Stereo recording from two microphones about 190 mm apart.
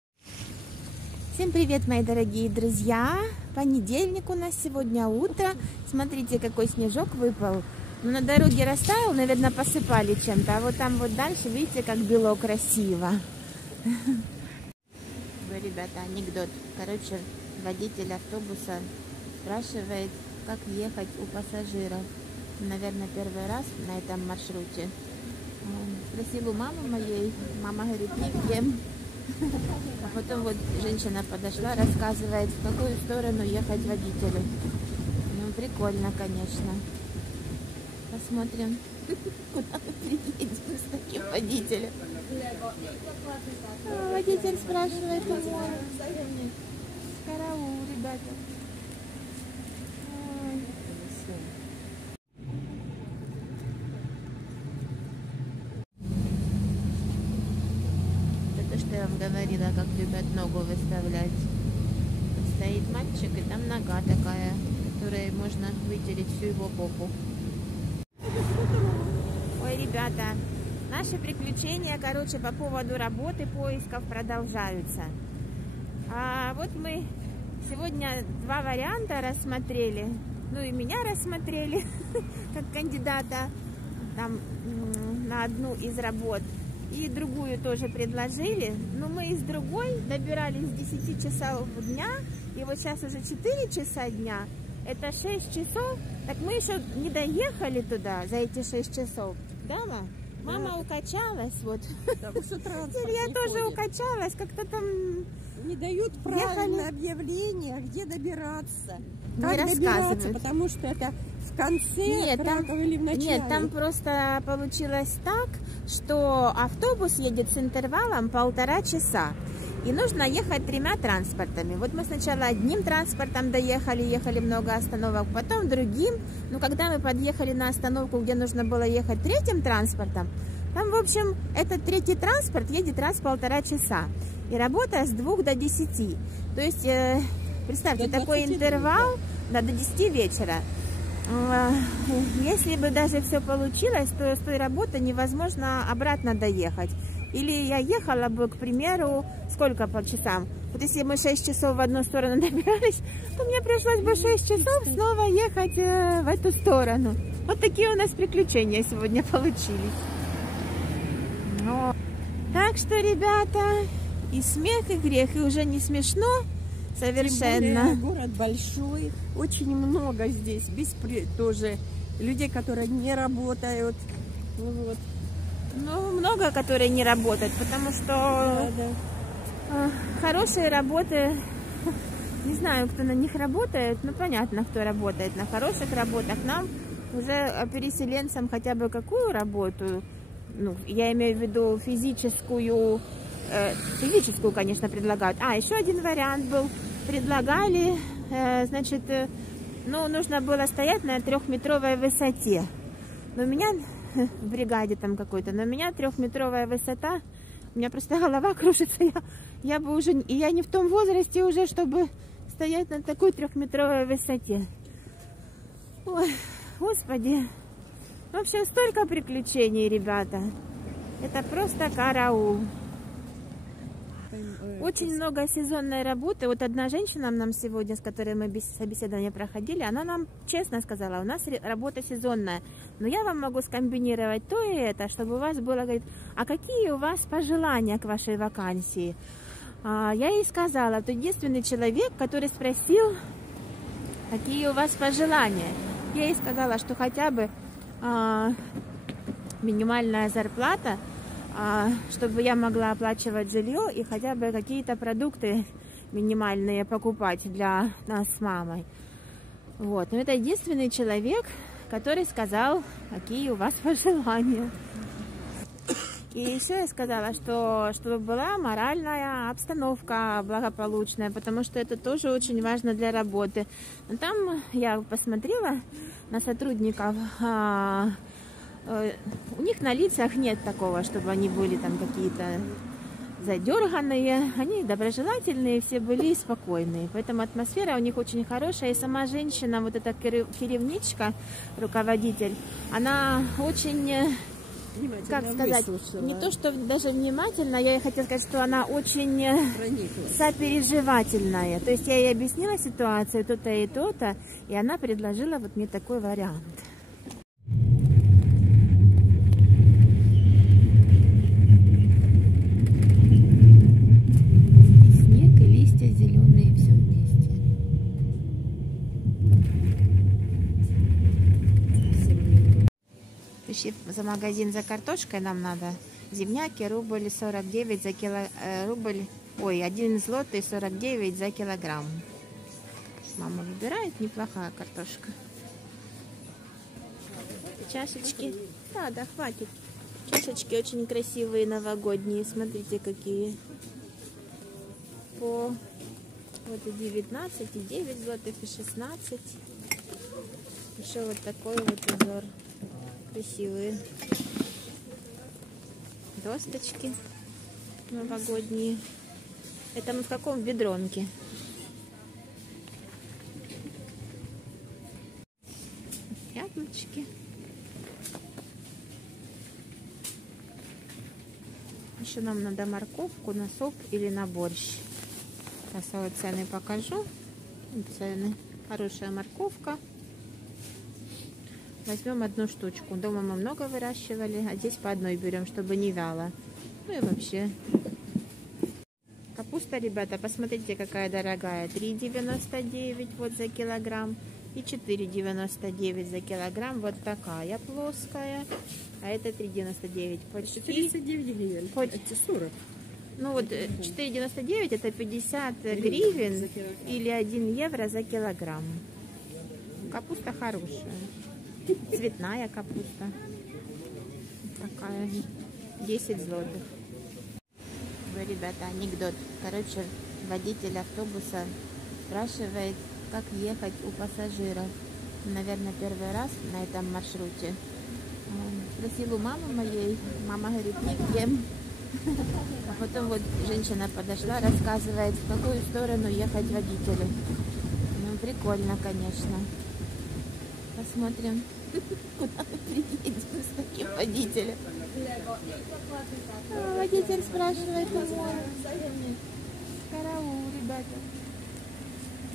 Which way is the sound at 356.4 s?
5° left (ahead or behind).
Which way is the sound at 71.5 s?
10° left (ahead or behind).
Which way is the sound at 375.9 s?
Centre (ahead or behind).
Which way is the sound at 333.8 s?
5° left (ahead or behind).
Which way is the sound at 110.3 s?
30° right (ahead or behind).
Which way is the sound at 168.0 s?
35° right (ahead or behind).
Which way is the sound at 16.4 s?
Centre (ahead or behind).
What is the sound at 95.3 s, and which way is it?
Speech, 10° left (ahead or behind).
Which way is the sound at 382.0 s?
Centre (ahead or behind).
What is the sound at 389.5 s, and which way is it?
Speech, centre (ahead or behind).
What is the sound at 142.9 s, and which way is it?
Speech, 10° left (ahead or behind).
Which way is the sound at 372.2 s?
Centre (ahead or behind).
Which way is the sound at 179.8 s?
15° left (ahead or behind).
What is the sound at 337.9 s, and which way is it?
Speech, 5° left (ahead or behind).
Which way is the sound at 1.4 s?
5° left (ahead or behind).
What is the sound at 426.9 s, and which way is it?
A woman's voice, 5° left (ahead or behind).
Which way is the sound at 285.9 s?
5° left (ahead or behind).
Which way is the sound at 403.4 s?
5° left (ahead or behind).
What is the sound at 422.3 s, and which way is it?
A woman's voice, 5° right (ahead or behind).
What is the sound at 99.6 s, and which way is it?
Speech, 30° left (ahead or behind).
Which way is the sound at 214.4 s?
10° left (ahead or behind).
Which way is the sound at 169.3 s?
10° right (ahead or behind).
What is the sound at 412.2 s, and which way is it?
A woman's voice, 10° left (ahead or behind).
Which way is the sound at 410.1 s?
5° left (ahead or behind).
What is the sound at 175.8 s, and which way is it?
Speech, 15° left (ahead or behind).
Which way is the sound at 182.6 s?
10° left (ahead or behind).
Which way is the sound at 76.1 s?
5° left (ahead or behind).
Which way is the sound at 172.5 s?
10° right (ahead or behind).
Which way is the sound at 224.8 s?
10° left (ahead or behind).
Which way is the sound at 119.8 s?
15° left (ahead or behind).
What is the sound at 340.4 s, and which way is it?
Speech, centre (ahead or behind).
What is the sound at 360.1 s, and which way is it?
Speech, 10° left (ahead or behind).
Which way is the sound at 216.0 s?
15° left (ahead or behind).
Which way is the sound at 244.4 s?
5° left (ahead or behind).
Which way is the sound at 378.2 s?
Centre (ahead or behind).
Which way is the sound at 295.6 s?
20° left (ahead or behind).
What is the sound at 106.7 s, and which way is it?
Speech, 15° right (ahead or behind).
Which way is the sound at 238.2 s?
5° left (ahead or behind).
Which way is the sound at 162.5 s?
5° left (ahead or behind).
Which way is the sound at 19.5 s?
5° right (ahead or behind).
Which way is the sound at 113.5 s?
20° left (ahead or behind).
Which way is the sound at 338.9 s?
15° left (ahead or behind).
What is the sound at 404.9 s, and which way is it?
A woman's voice, 5° left (ahead or behind).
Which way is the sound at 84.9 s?
10° left (ahead or behind).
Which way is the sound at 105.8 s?
30° right (ahead or behind).